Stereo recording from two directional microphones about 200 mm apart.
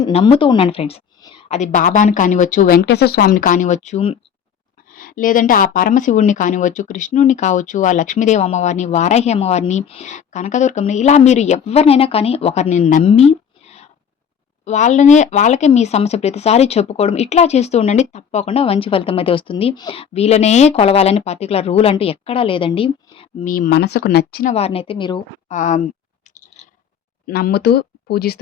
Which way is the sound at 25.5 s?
35° left (ahead or behind).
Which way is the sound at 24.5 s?
30° left (ahead or behind).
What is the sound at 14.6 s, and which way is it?
Speech, 35° left (ahead or behind).